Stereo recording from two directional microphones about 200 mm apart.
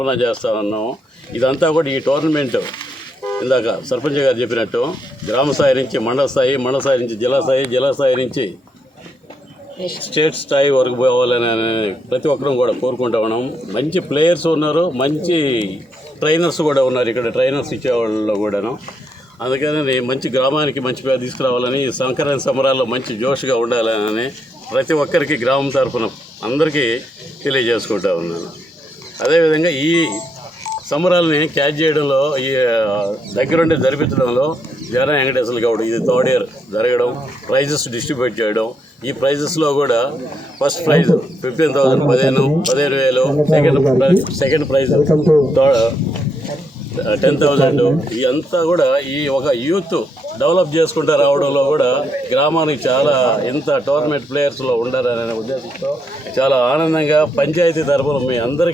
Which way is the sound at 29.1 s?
20° left (ahead or behind).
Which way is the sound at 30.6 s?
15° left (ahead or behind).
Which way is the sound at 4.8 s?
20° left (ahead or behind).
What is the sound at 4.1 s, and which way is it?
Speech, 20° left (ahead or behind).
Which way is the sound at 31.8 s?
20° left (ahead or behind).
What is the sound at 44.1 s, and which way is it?
A man's voice, 20° left (ahead or behind).